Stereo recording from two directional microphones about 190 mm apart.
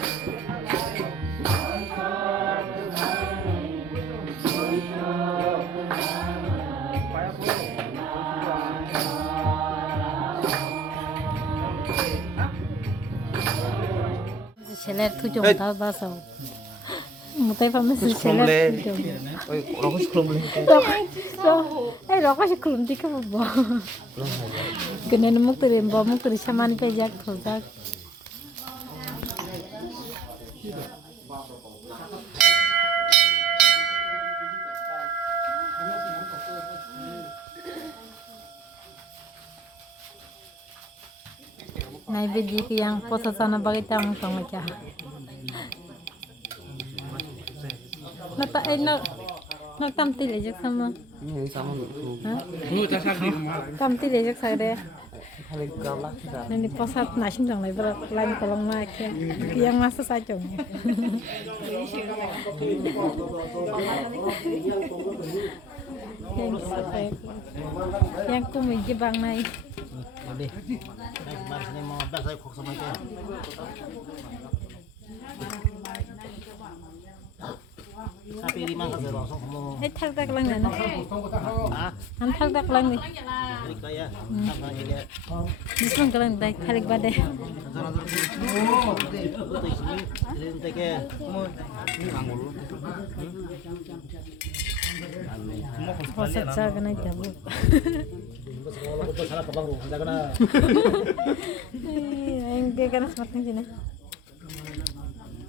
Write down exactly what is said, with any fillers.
ছেলের তুই জমতা বাসাও মতাই পামে ছেলে ওই রকস খুলম তো এই রকস খুলম দিকে বব কেনেন মুখ তরে ব মুখ তরে সামান পে যাক থজাক Naibedik yang posasana bagay ang pangakya. Nata ay na nagtamti lejak sama. Ini sama. Ha? Ini tasak di rumah. Tamti lejak saya. Kali galak kita. Ini posat nasin jang lai berat lain kolong naik ya. Yang masa saja. Yang sampai yang kumiji bang naik. Đi. Đây sini mau dah saya kok sama dia. Tapi di mana saya langsung mau. Eh thak tak lang na. Ah, han thak tak lang ni. Thalik kaya. Tak lang dia. Bisman kalang dai thalik bade. Oh, itu sini lente ke. Mau ni angul. Posat sa ganay tabu. Sana kabang ro, jaga na. Eh, ang gagana smart ng sini.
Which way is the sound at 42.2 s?
15° left (ahead or behind).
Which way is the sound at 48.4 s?
20° left (ahead or behind).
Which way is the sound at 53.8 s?
20° left (ahead or behind).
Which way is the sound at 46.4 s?
40° left (ahead or behind).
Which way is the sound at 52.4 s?
50° left (ahead or behind).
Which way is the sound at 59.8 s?
30° left (ahead or behind).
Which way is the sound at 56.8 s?
15° left (ahead or behind).